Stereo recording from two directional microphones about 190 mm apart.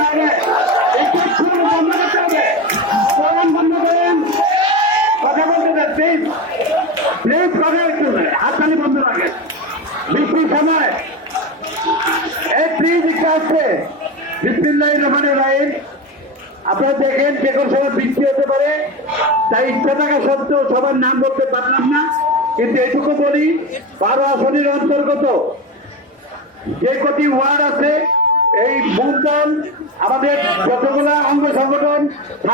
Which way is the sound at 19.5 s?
45° right (ahead or behind).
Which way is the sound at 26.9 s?
40° right (ahead or behind).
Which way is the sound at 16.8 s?
45° right (ahead or behind).